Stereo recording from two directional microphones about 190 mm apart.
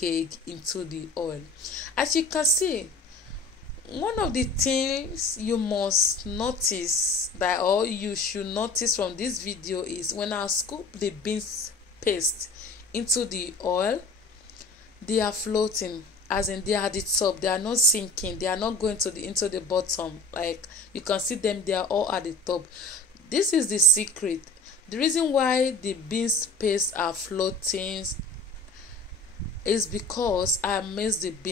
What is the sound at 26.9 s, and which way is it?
A woman's voice, centre (ahead or behind).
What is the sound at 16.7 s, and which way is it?
A woman's voice, 5° left (ahead or behind).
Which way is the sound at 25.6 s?
45° left (ahead or behind).